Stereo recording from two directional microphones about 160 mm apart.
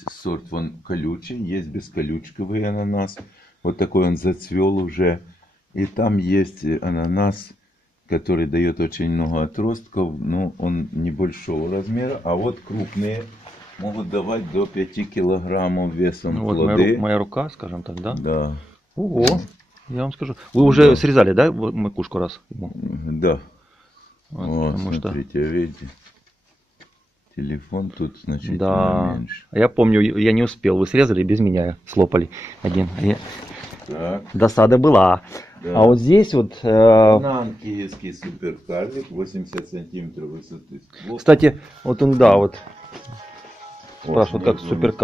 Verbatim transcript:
Сорт вон колючий, есть бесколючковый ананас. Вот такой он зацвел уже. И там есть ананас, который дает очень много отростков, но он небольшого размера. А вот крупные могут давать до пяти килограммов весом ну, плоды. Вот моя, моя рука, скажем так, да? Да. Ого, я вам скажу. Вы уже да. срезали, да, макушку раз? Да. Вот, вот смотрите, что... видите? Телефон тут значительно да. меньше. Я помню, я не успел. Вы срезали, без меня слопали один. Так. Досада была. Да. А вот здесь вот... Э... киевский суперкарлик, восемьдесят сантиметров высоты. Кстати, вот он, да, вот. Спрашивают, как суперкарлик.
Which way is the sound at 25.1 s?
90° left.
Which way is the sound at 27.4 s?
80° left.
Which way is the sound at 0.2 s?
65° left (ahead or behind).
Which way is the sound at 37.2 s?
25° right (ahead or behind).